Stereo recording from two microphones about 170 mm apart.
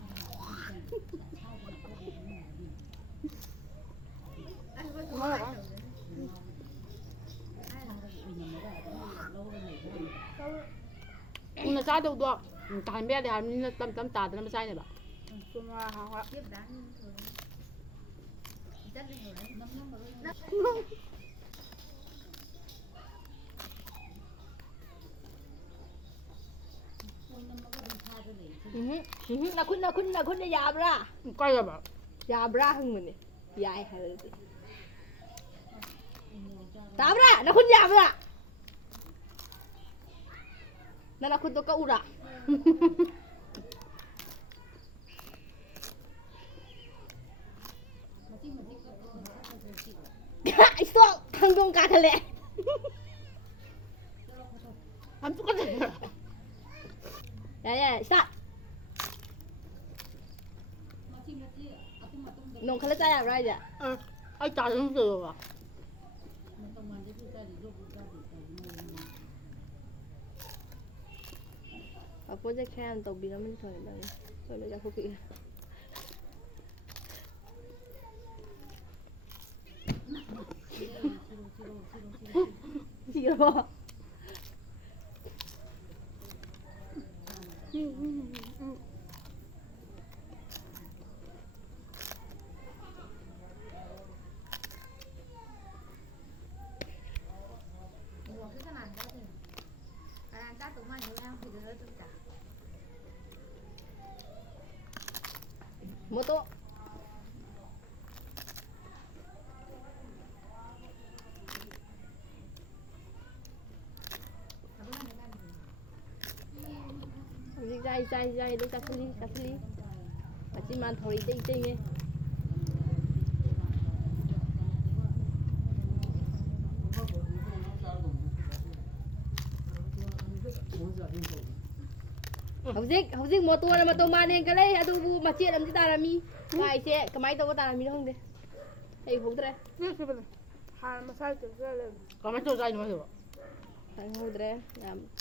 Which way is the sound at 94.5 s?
15° right (ahead or behind).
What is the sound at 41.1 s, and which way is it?
Speech, 50° left (ahead or behind).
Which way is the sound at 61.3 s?
30° right (ahead or behind).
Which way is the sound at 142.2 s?
5° left (ahead or behind).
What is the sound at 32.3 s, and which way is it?
A child's voice, 55° left (ahead or behind).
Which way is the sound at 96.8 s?
50° left (ahead or behind).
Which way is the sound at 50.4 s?
50° left (ahead or behind).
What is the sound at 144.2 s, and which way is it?
Speech, 55° left (ahead or behind).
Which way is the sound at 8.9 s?
5° right (ahead or behind).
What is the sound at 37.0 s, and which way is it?
A child's voice, 50° left (ahead or behind).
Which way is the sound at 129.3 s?
5° left (ahead or behind).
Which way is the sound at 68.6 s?
15° right (ahead or behind).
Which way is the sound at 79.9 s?
65° left (ahead or behind).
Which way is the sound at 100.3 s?
15° right (ahead or behind).